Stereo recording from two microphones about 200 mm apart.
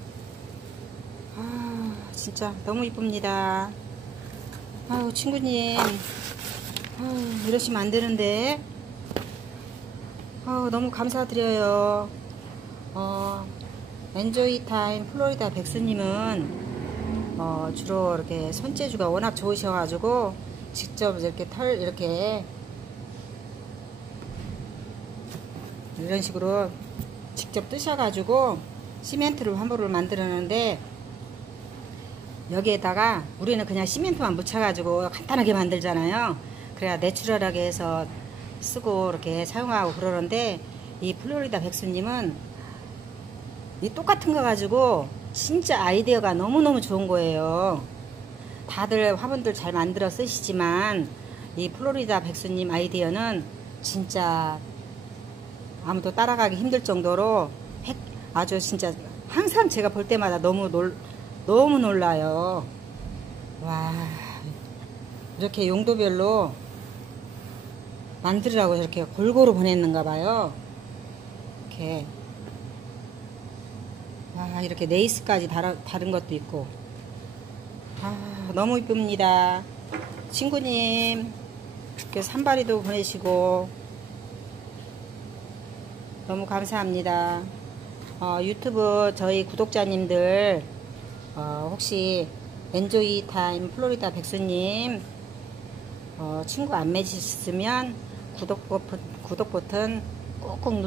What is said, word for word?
아 진짜 너무 이쁩니다. 아유 친구님, 아유, 이러시면 안 되는데. 아유, 너무 감사드려요. 어, 엔조이 타임 플로리다 백스님은 어, 주로 이렇게 손재주가 워낙 좋으셔가지고 직접 이렇게 털 이렇게 이런 식으로 직접 뜨셔가지고 시멘트를 화물을 만들었는데, 여기에다가 우리는 그냥 시멘트만 묻혀가지고 간단하게 만들잖아요. 그래야 내추럴하게 해서 쓰고 이렇게 사용하고 그러는데, 이 플로리다 백수님은 이 똑같은 거 가지고 진짜 아이디어가 너무너무 좋은 거예요. 다들 화분들 잘 만들어 쓰시지만 이 플로리다 백수님 아이디어는 진짜 아무도 따라가기 힘들 정도로 아주 진짜 항상 제가 볼 때마다 너무 놀, 너무 놀라요. 와, 이렇게 용도별로 만들으라고 이렇게 골고루 보냈는가 봐요. 이렇게 와, 이렇게 네이스까지 달아, 다른 것도 있고. 아, 너무 이쁩니다. 친구님 이렇게 산발이도 보내시고 너무 감사합니다. 어, 유튜브 저희 구독자님들 어, 혹시 엔조이 타임 플로리다 백수님 어, 친구 안 맺으셨으면 구독 버튼, 구독 버튼 꾹꾹 눌러주세요.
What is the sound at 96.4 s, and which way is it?
A woman's voice, 15° right (ahead or behind).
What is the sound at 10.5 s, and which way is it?
Speech, 10° right (ahead or behind).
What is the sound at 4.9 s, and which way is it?
Speech, 25° right (ahead or behind).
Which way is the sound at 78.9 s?
25° right (ahead or behind).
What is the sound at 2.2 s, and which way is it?
Speech, 10° right (ahead or behind).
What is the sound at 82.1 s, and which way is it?
A woman's voice, 10° right (ahead or behind).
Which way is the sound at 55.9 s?
15° right (ahead or behind).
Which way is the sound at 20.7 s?
15° right (ahead or behind).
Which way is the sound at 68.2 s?
30° right (ahead or behind).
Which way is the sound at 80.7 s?
10° right (ahead or behind).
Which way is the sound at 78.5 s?
10° right (ahead or behind).